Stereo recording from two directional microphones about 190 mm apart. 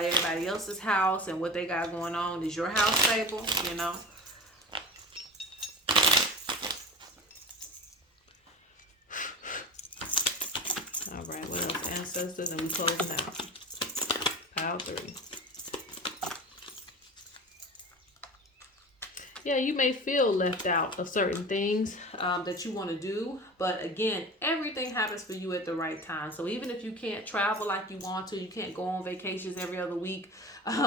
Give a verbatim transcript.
everybody else's house and what they got going on. Is your house stable? You know. All right, what else? Ancestors, and we closing out. Pile three. Yeah, you may feel left out of certain things um, that you want to do. But again, everything happens for you at the right time. So even if you can't travel like you want to, you can't go on vacations every other week,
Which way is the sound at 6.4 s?
25° right (ahead or behind).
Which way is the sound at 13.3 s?
25° left (ahead or behind).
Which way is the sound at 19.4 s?
40° left (ahead or behind).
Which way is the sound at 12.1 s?
40° left (ahead or behind).